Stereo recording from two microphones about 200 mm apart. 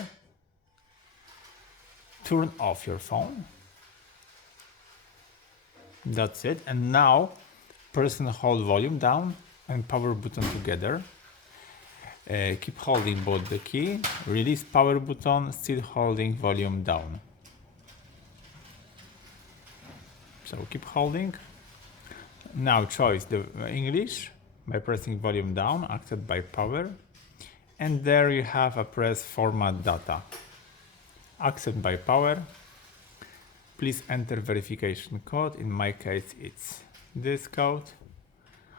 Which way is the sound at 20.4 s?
45° left (ahead or behind).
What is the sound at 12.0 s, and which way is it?
Speech, 45° left (ahead or behind).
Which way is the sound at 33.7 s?
45° left (ahead or behind).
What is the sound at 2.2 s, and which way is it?
Speech, 45° left (ahead or behind).